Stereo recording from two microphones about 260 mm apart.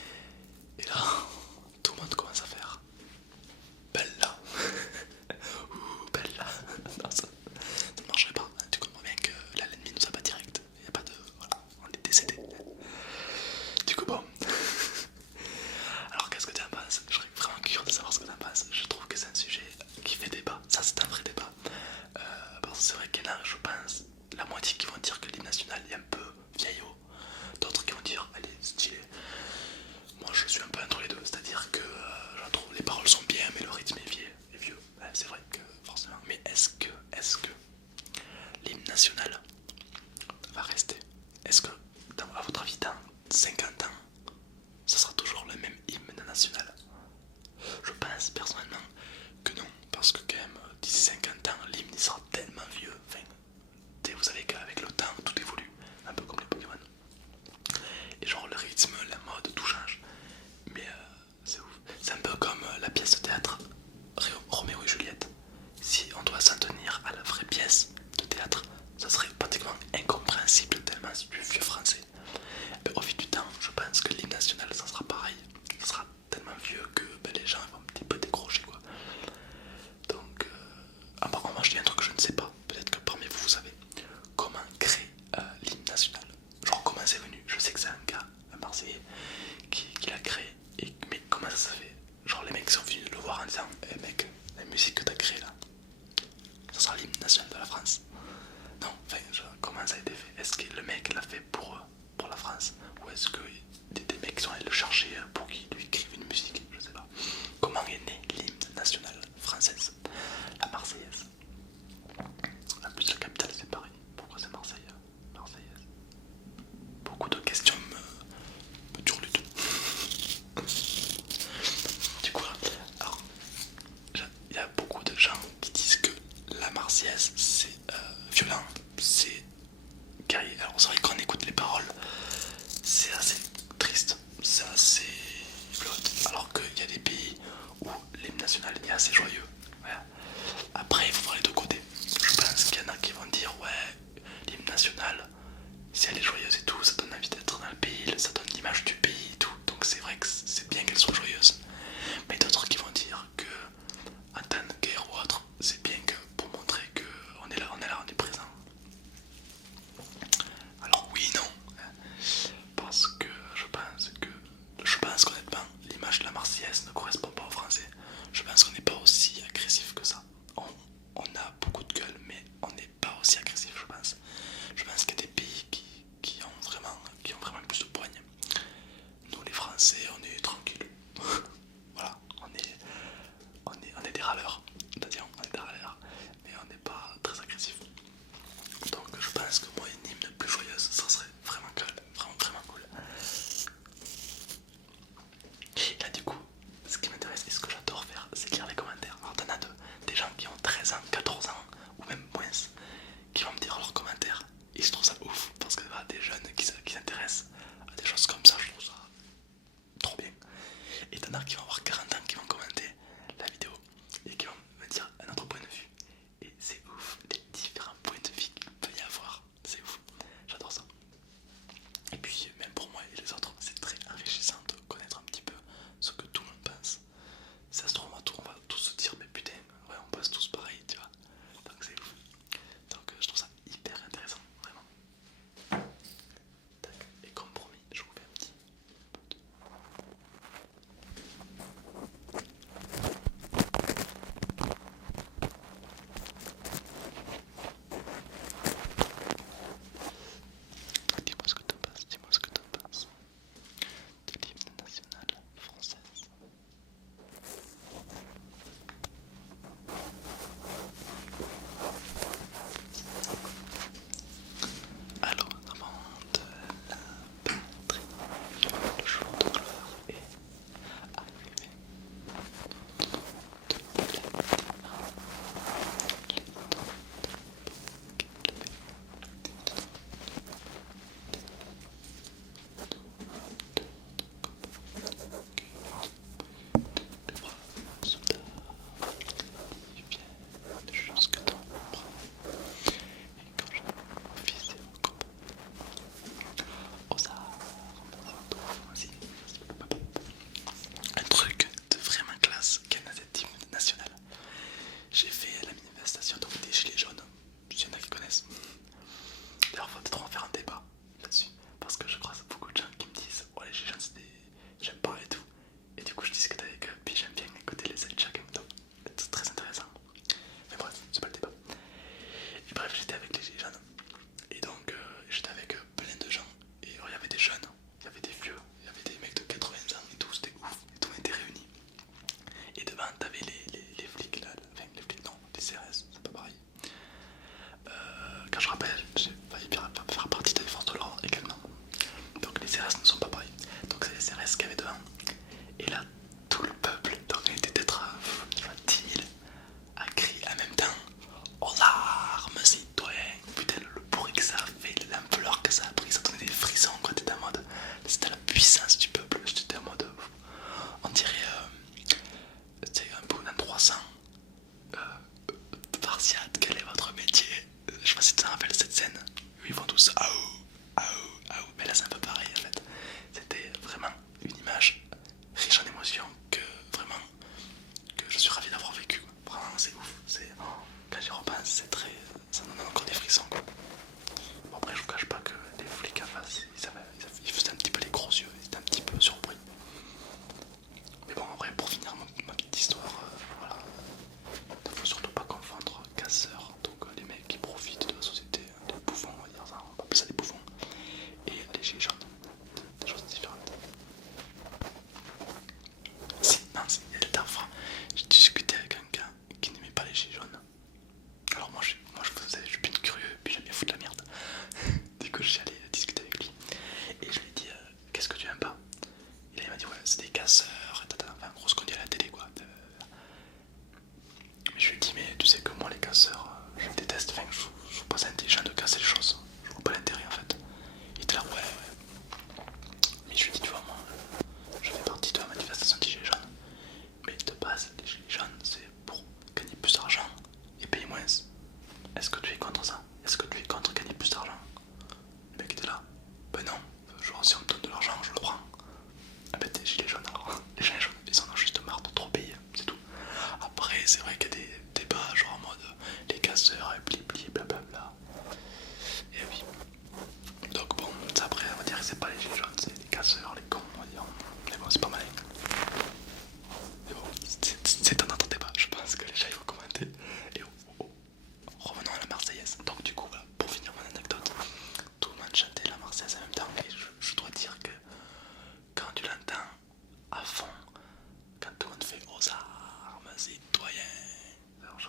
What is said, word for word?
Et là, tout le monde commence à faire Bella. Ouh, Bella. Non, ça, ça ne marcherait pas. Tu comprends bien que là, l'ennemi nous a pas direct. Il n'y a pas de. Voilà, on est décédé. Du coup, bon. Alors, qu'est-ce que tu en penses? Je serais vraiment curieux de savoir ce que tu en penses. Je trouve que c'est un sujet qui fait débat. Ça, c'est un vrai débat. Euh, parce que c'est vrai qu'il y en a, je pense, la moitié qui vont dire que l'hymne national est un peu vieillot. D'autres qui vont dire, elle est stylée. Moi, je suis un peu entre les deux. C'est-à-dire que euh, je trouve les paroles sont bien, mais le rythme est vieux. Est vieux. Ouais, c'est vrai que forcément. Mais est-ce que, est-ce que l'hymne national va rester? Est-ce que, dans, à votre avis, dans cinquante ans, ça sera toujours le même hymne national? Je pense personnellement que non, parce que quand même d'ici cinquante ans l'hymne sera tellement vieux. Enfin, vous savez qu'avec le temps tout évolue, un peu comme les Pokémon. Et genre le rythme, la mode, tout change. Mais euh, c'est ouf. C'est un peu comme euh, la pièce de théâtre Roméo et Juliette. Si on doit s'en tenir à la vraie pièce de théâtre, ça serait pratiquement incompréhensible tellement c'est du vieux français. Mais au fil du temps, je pense que l'hymne national ça sera pareil. Ça sera tellement vieux que ben, les gens vont un petit peu décrocher quoi. Donc, euh... apparemment moi je dis un truc que je ne sais pas. Peut-être que parmi vous vous savez comment créer euh, l'hymne national. Genre comment c'est venu. Je sais que c'est un gars, un Marseillais, qui, qui l'a créé. Et, mais comment ça se fait? Genre les mecs sont venus le voir en disant eh mec, la musique que t'as créée là, ça sera l'hymne national de la France. Non, enfin, je, comment ça a été fait? Est-ce que le mec l'a fait pour, pour la France? Ou est-ce que des, des mecs sont allés le chercher pour qu'il lui écrive une musique? Je sais pas. Comment est né l'hymne national française? La Marseillaise. En plus la capitale c'est Paris. Pourquoi c'est Marseille? Marseillaise. Beaucoup de questions me, me turlutent. Du coup, alors, il y a beaucoup de gens qui disent que la Marseillaise c'est euh, violent, c'est guerrier. Alors c'est vrai qu'on écoute les paroles, c'est assez triste, c'est assez flotte. Alors qu'il y a des pays où l'hymne national est assez joyeux. Voilà. Après il faut voir les deux côtés. Je pense qu'il y en a qui vont dire ouais, l'hymne national, si elle est joyeuse et tout, ça donne envie d'être dans le pays, ça donne l'image du pays et tout. Donc c'est vrai que c'est bien qu'elle soit joyeuse. Mais d'autres qui vont dire que en temps de guerre ou autre, c'est bien que pour montrer qu'on est là, on est là, on est présent. Alors oui, non. Parce que je pense que je pense qu'honnêtement, l'image de la Marseillaise ne correspond pas aux Français. Je pense qu'on n'est pas aussi agressif que ça. On, on a beaucoup de gueule, mais on n'est pas aussi agressif, je pense. Je pense qu'il y a des pays qui, qui, ont vraiment, qui ont vraiment plus de poigne. Nous, les Français, on est tranquille. Voilà, on est, on est, on est des râleurs. C'est-à-dire, on est des râleurs, mais on n'est pas très agressif. Donc, je pense que moi, une hymne plus joyeuse, ça serait vraiment cool, vraiment, vraiment cool. Et là, du coup, ce qui m'intéresse et ce que j'adore faire, c'est lire les commentaires. Alors, t'en as deux, des gens qui ont treize ans, quatorze ans, ou même moins, qui vont me dire leurs commentaires. Et je trouve ça ouf, parce que bah, des jeunes qui, qui s'intéressent à des choses comme ça, je trouve ça trop bien. Et t'en as qui vont avoir quarante ans, qui vont commenter la vidéo, et qui vont me dire un autre point de vue. Et c'est ouf, les différents points de vue qu'il peut y avoir. C'est ouf, j'adore ça. Et puis, même pour moi et les autres, c'est très enrichissant de connaître un petit peu ce que tout le monde pense. Ça se trouve, on va, tout, on va tous se dire, mais putain, ouais, on pense tous pareil, tu vois. Donc c'est ouf. Donc je trouve ça hyper intéressant, vraiment. Tac. Et comme promis, je vous fais un petit. Dis-moi ce que t'en penses, dis-moi ce que t'en penses de l'hymne national française. À l'autrement de la patrie, le jour de gloire est arrivé. Jusque dans mon bras, et quand je visais mon combat aux armes, un truc de vraiment classe, quel hymne national. J'ai fait la manifestation donc des gilets jaunes, s'il y en a qui connaissent. D'ailleurs, il faut peut-être en faire un débat là-dessus, parce que je croise beaucoup de gens qui me disent ouais, les gilets jaunes c'est des... j'aime pas et tout, et du coup je dis que t'avais que puis j'aime bien écouter les aides chaque et tout, c'est très intéressant. Mais bref, c'est pas le débat. Et bref, j'étais avec les jeunes. Et donc, euh, j'étais avec euh, plein de gens. Et il y avait des jeunes, il y avait des vieux, il y avait des mecs de quatre-vingts ans et tout, c'était ouf. Et tout était réunis. Et devant, t'avais les, les, les flics là, enfin les flics, non, les C R S, c'est pas pareil. Euh, quand je rappelle, j'ai failli faire partie des forces de l'ordre également. Donc les C R S ne sont pas pareils. Donc c'est les C R S qu'il y avait devant. Et là, tout le peuple, donc il était peut-être dix mille. A crié en même temps aux armes citoyens. Putain, le bruit que ça a fait, l'ampleur que ça a pris, ça donnait des frissons quand t'étais en mode. C'était la puissance du peuple. J'étais en mode. On dirait. Euh, c'était un peu un trois cents. Euh, Spartiate, quel est votre métier? Je sais pas si tu te rappelles cette scène où ils font tous aou, aou, aou. Mais là c'est un peu pareil en fait. C'était vraiment une image riche en émotions que vraiment. Que je suis ravi d'avoir vécu. Vraiment c'est ouf, c'est... Oh, quand j'y repense c'est très... ça donne encore des frissons quoi. Bon après je vous cache pas que les flics en face ils, avaient, ils faisaient un petit peu les gros yeux, ils étaient un petit peu surpris. Mais bon en vrai pour finir ma, ma petite histoire, euh, voilà. Il ne faut surtout pas confondre casseurs, donc euh, les mecs qui profitent de la société, des bouffons on va dire ça, on va appeler ça des bouffons, et les gilets jaunes, des choses différentes. Si, non, si, il y a des fois, j'ai discuté avec un gars qui n'aimait pas les gilets jaunes. Alors moi je, moi, je, faisais, je suis plus curieux, puis j'aime bien foutre la merde. Du coup je suis allé discuter avec lui. Et je lui ai dit, euh, qu'est-ce que tu aimes pas? Et là il m'a dit, ouais, c'est des casseurs, tata, enfin gros ce qu'on dit à la télé quoi. De... Mais je lui ai dit, mais tu sais que moi les casseurs, euh, je déteste, enfin je, je trouve pas ça intelligent de casser les choses. Je vois pas l'intérêt en fait. Il était là, ouais, ouais. Mais je lui ai dit, tu vois, moi, je fais partie de la manifestation des gilets jaunes. Mais de base, les gilets jaunes, c'est pour gagner plus d'argent et payer moins. Est-ce que tu es contre ça? Est-ce que tu es contre gagner plus d'argent? Le mec était là. Ben non, genre si on me donne de l'argent, je le prends. Ah ben t'es gilets jaunes alors. Les gilets jaunes, ils en ont juste marre de trop payer, c'est tout. Après, c'est vrai qu'il y a des débats genre en mode les casseurs et blibli blablabla. Et oui. Donc bon, ça après, on va dire que c'est pas les gilets jaunes, c'est les casseurs, les cons, on va dire. Mais bon, c'est pas malin. Mais bon, c'est un autre débat, je pense que les gens ils vont commenter. Et oh, oh, oh. Revenons à la Marseillaise. Donc du coup, voilà, pour finir mon anecdote, tout le monde chantait la Marseillaise en même temps. Et je, je dois dire que quand tu l'entends à fond, quand tout le monde fait aux armes citoyens, alors je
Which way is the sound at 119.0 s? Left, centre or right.
Left.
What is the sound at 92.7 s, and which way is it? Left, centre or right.
Whispering, right.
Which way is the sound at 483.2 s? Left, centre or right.
Centre.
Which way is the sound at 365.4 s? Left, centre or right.
Right.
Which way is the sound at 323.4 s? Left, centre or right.
Centre.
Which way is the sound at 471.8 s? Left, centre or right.
Left.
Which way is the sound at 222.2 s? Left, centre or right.
Centre.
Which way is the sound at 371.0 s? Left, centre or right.
Left.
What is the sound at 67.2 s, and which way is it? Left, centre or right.
Whispering, centre.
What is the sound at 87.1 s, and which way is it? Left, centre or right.
Whispering, centre.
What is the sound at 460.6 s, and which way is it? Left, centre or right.
Whispering, left.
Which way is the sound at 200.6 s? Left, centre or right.
Centre.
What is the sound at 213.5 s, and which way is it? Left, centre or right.
Whispering, centre.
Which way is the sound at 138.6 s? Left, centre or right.
Centre.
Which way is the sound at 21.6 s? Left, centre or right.
Centre.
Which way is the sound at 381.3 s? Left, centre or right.
Centre.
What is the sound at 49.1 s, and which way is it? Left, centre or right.
Whispering, left.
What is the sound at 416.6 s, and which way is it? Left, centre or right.
Whispering, centre.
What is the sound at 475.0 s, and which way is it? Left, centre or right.
Whispering, centre.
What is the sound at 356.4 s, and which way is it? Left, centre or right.
Whispering, centre.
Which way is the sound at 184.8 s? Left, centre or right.
Left.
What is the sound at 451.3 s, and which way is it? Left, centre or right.
Whispering, left.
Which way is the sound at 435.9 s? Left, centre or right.
Left.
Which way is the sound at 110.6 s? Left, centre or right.
Centre.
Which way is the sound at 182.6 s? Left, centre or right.
Centre.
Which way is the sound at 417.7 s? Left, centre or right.
Centre.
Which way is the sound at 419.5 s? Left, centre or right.
Centre.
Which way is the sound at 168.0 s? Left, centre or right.
Centre.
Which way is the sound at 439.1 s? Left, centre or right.
Centre.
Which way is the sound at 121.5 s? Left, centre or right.
Centre.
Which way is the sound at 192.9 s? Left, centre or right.
Centre.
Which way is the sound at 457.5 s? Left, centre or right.
Centre.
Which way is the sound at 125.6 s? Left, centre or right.
Centre.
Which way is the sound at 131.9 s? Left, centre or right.
Centre.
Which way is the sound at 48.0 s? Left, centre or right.
Centre.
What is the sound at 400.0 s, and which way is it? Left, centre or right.
Whispering, left.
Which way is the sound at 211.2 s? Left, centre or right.
Centre.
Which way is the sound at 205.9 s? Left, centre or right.
Centre.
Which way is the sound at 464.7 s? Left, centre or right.
Left.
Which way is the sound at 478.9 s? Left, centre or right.
Centre.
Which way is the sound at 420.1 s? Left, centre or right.
Centre.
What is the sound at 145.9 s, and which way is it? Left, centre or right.
Speech, centre.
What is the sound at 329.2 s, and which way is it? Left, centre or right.
Whispering, centre.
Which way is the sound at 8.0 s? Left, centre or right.
Left.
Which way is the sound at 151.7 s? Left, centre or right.
Centre.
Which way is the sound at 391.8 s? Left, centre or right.
Left.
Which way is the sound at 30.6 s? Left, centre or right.
Centre.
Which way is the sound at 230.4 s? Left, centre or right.
Left.